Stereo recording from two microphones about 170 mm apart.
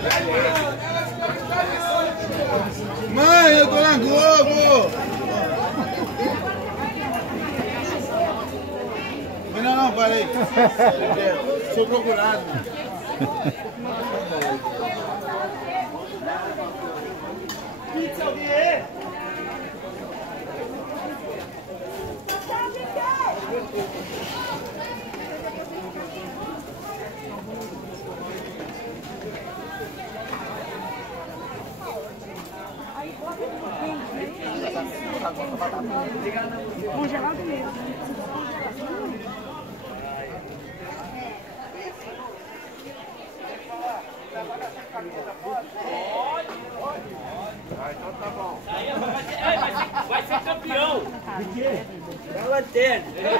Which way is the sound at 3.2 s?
60° right (ahead or behind).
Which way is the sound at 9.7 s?
35° right (ahead or behind).